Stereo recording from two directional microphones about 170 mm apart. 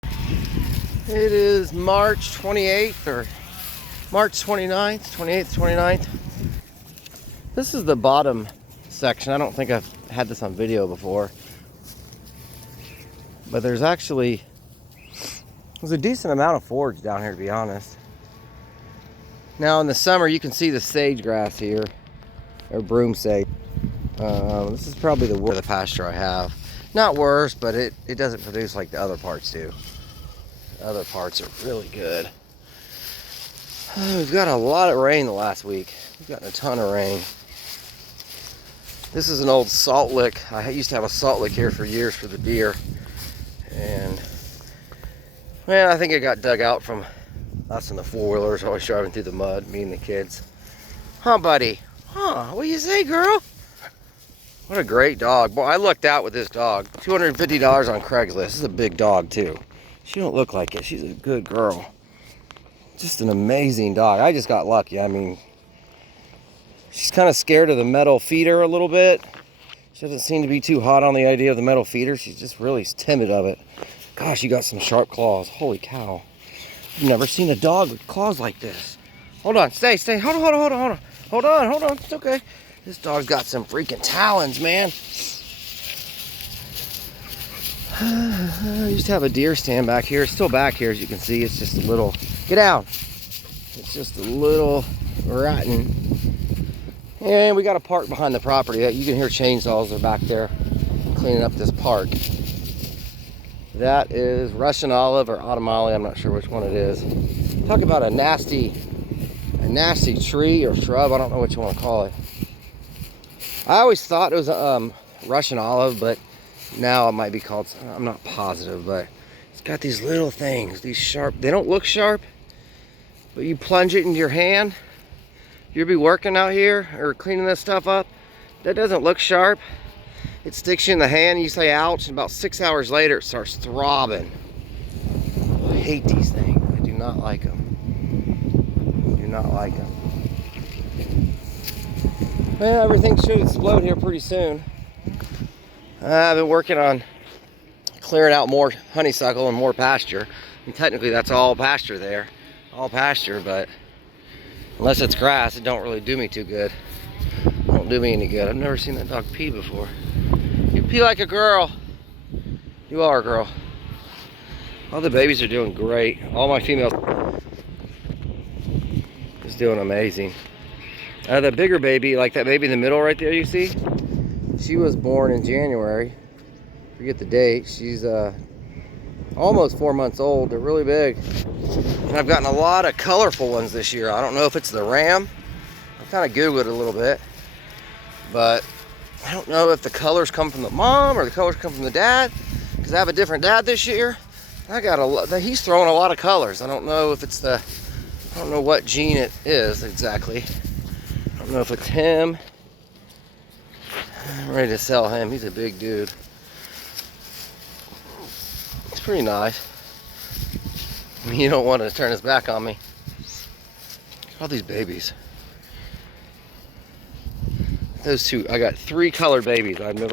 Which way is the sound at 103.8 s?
15° right (ahead or behind).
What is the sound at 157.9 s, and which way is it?
Speech, 20° right (ahead or behind).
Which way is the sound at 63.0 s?
40° right (ahead or behind).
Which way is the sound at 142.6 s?
30° right (ahead or behind).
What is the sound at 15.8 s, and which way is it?
Speech, 15° right (ahead or behind).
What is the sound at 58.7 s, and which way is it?
Speech, 30° right (ahead or behind).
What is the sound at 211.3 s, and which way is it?
Speech, 5° right (ahead or behind).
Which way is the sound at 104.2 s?
25° right (ahead or behind).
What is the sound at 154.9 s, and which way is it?
Speech, 35° right (ahead or behind).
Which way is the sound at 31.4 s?
5° left (ahead or behind).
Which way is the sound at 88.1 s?
25° right (ahead or behind).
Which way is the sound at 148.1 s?
15° right (ahead or behind).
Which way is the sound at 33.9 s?
30° right (ahead or behind).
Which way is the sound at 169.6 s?
5° right (ahead or behind).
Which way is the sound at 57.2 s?
25° right (ahead or behind).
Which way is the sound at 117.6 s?
30° right (ahead or behind).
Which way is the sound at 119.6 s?
15° right (ahead or behind).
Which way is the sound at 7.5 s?
10° right (ahead or behind).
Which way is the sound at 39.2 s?
25° right (ahead or behind).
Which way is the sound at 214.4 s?
10° right (ahead or behind).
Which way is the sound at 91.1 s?
20° right (ahead or behind).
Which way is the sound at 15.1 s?
5° right (ahead or behind).